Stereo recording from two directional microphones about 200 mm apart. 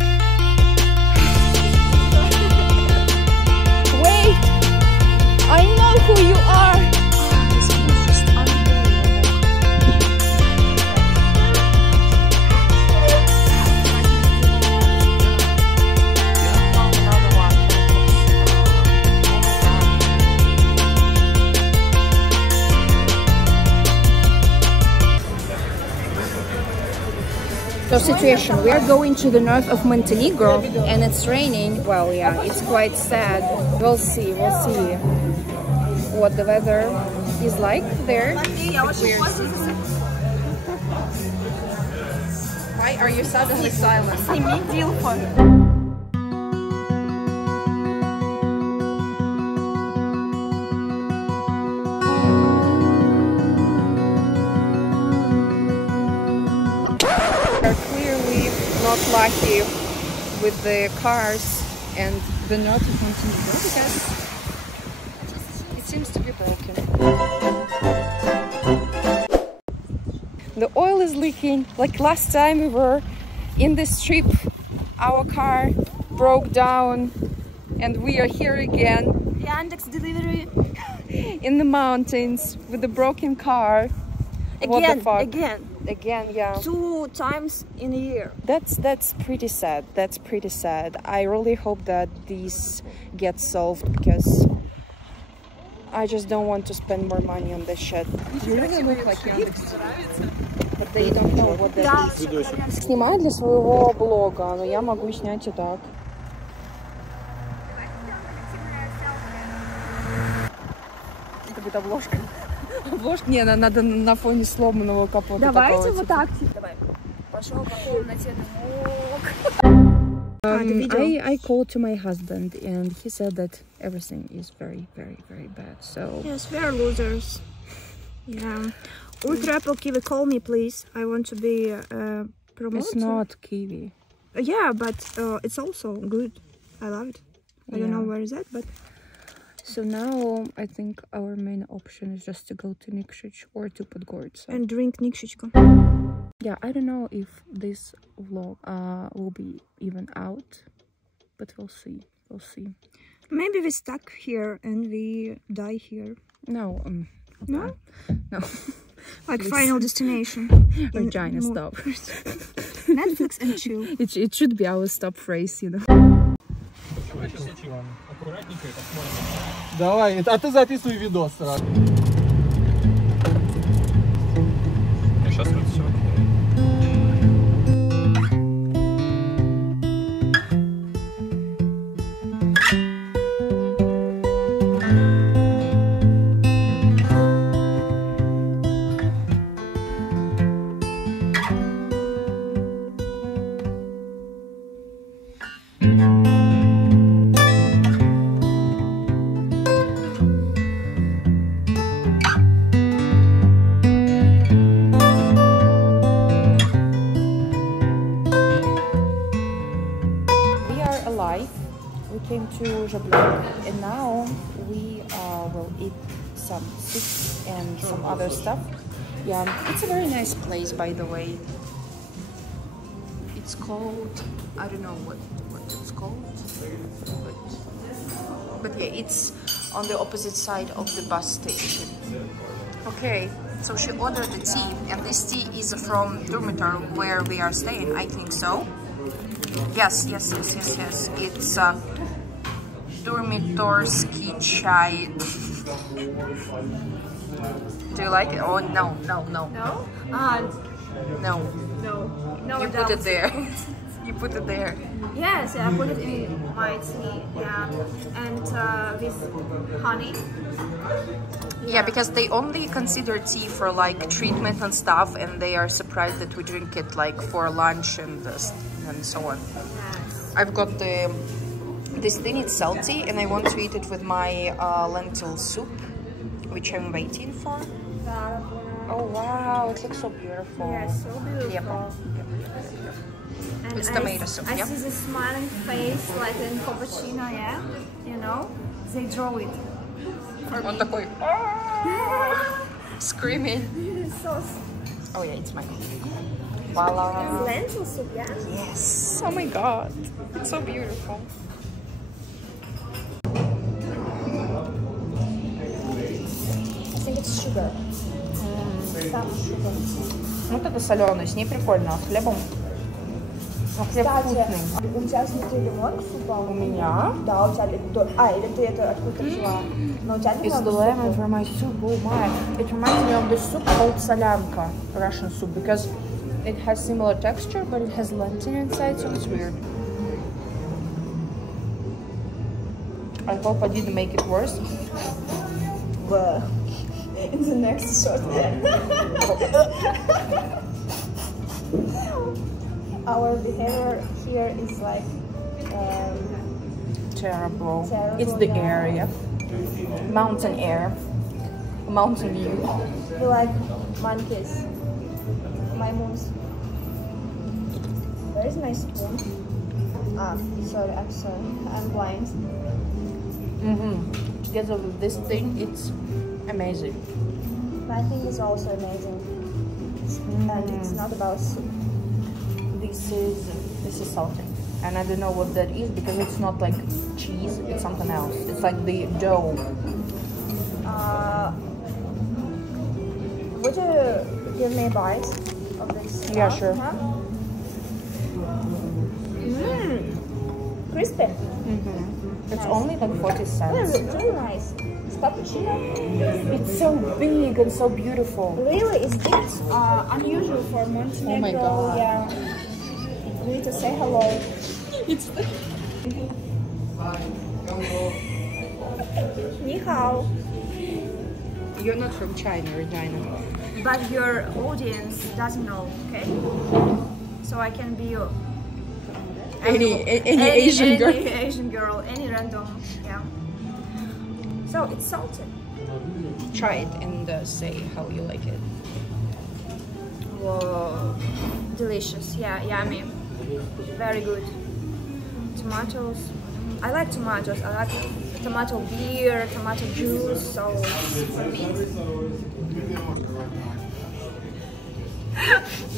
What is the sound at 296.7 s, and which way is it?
A woman's voice, 20° right (ahead or behind).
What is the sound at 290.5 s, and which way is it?
Speech, centre (ahead or behind).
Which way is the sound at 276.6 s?
10° right (ahead or behind).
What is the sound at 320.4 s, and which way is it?
A woman's voice, centre (ahead or behind).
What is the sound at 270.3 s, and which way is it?
A woman's voice, 20° right (ahead or behind).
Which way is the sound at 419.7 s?
60° left (ahead or behind).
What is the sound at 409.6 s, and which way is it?
A woman's voice, centre (ahead or behind).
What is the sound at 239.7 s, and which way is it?
A woman's voice, 15° right (ahead or behind).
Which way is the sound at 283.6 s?
5° right (ahead or behind).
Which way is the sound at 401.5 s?
20° left (ahead or behind).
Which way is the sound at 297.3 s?
10° right (ahead or behind).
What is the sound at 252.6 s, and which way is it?
A woman's voice, 10° right (ahead or behind).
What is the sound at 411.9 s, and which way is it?
A woman's voice, 5° right (ahead or behind).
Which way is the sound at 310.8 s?
Centre (ahead or behind).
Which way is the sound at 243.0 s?
10° right (ahead or behind).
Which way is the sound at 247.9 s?
10° right (ahead or behind).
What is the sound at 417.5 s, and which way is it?
A woman's voice, centre (ahead or behind).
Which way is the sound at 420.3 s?
5° left (ahead or behind).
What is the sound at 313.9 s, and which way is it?
A woman's voice, centre (ahead or behind).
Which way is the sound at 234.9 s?
15° right (ahead or behind).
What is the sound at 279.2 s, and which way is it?
A woman's voice, 10° right (ahead or behind).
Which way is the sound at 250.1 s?
Centre (ahead or behind).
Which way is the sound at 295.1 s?
20° right (ahead or behind).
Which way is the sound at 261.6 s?
15° right (ahead or behind).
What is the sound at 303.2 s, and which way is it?
Music, centre (ahead or behind).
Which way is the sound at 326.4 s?
Centre (ahead or behind).